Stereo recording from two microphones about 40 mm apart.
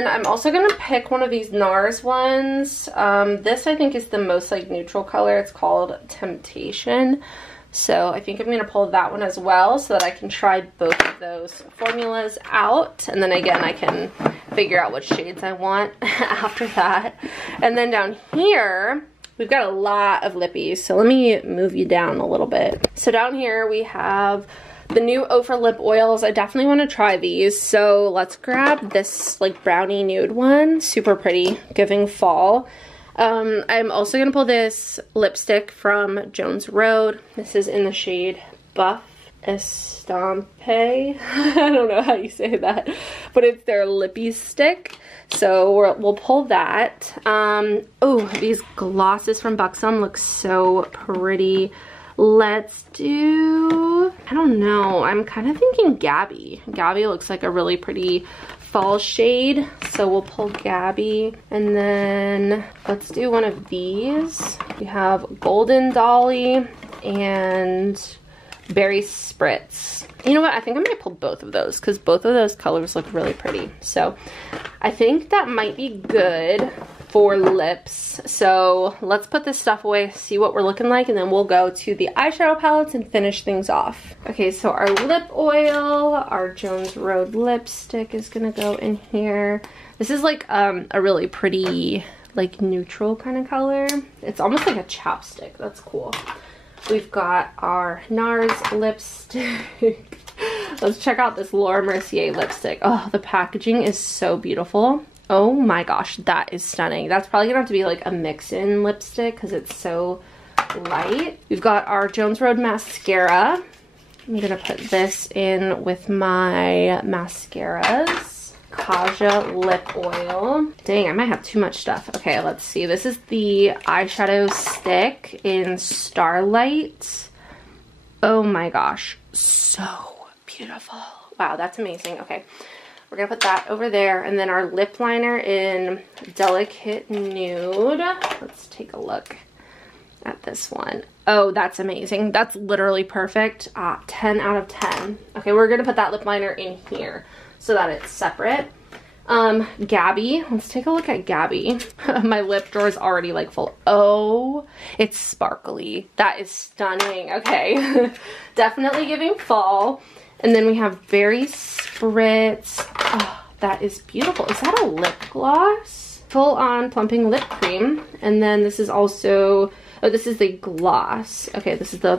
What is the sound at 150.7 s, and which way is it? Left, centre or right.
Speech, centre.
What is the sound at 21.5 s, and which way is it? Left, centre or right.
Speech, centre.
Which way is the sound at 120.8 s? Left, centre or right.
Centre.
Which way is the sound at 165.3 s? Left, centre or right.
Centre.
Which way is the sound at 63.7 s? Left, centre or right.
Right.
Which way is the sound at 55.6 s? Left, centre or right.
Right.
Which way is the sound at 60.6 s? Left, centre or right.
Centre.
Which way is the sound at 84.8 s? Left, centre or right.
Centre.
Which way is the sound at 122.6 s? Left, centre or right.
Centre.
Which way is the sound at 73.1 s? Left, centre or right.
Centre.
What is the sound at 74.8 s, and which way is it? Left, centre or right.
Speech, right.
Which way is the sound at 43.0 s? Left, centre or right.
Centre.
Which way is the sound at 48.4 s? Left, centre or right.
Right.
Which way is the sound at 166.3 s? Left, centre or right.
Centre.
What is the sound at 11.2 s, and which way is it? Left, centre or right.
Speech, right.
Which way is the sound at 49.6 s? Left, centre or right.
Right.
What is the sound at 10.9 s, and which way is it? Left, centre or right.
Speech, centre.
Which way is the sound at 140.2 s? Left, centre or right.
Centre.